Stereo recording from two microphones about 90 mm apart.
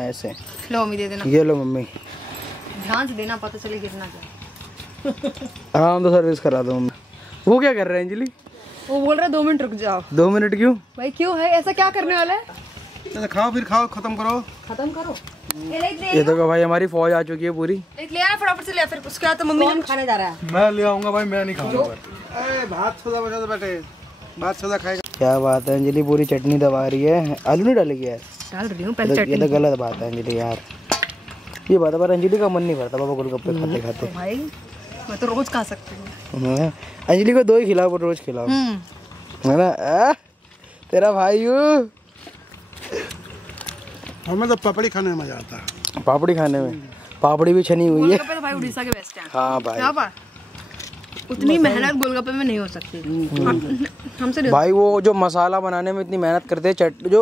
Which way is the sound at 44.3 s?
45° left (ahead or behind).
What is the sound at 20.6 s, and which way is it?
Speech, 5° left (ahead or behind).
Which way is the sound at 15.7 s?
10° left (ahead or behind).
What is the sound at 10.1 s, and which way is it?
Speech, 5° left (ahead or behind).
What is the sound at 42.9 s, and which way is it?
Biting, 5° right (ahead or behind).